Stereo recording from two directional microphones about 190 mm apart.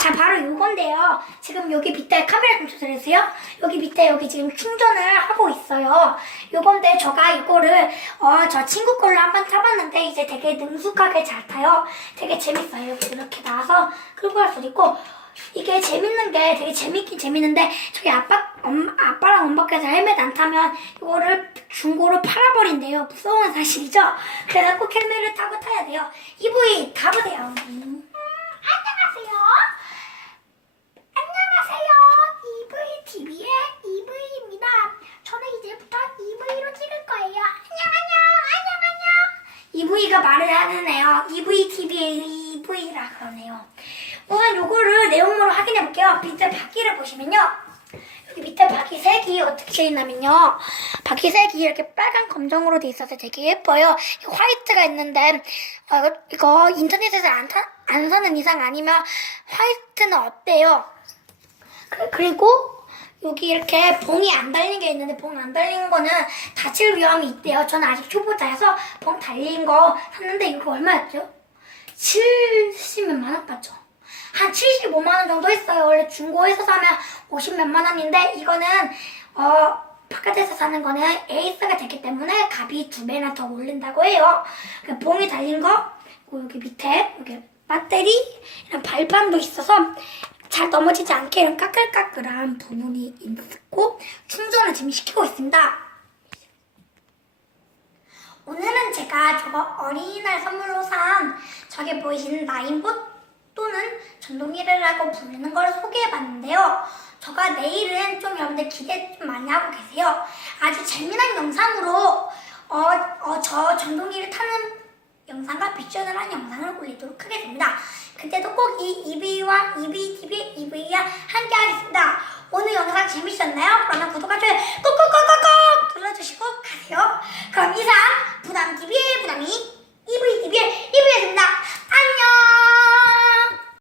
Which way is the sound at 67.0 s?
55° right (ahead or behind).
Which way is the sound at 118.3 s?
5° right (ahead or behind).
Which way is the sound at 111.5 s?
Centre (ahead or behind).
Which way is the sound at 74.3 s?
50° right (ahead or behind).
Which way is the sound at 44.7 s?
55° right (ahead or behind).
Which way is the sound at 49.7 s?
45° right (ahead or behind).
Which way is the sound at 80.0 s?
50° right (ahead or behind).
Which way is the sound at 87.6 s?
40° right (ahead or behind).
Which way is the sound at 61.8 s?
15° right (ahead or behind).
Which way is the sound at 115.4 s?
Centre (ahead or behind).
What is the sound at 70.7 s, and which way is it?
A woman's voice, 50° right (ahead or behind).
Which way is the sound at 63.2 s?
45° right (ahead or behind).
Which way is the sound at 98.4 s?
5° right (ahead or behind).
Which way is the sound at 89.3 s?
35° right (ahead or behind).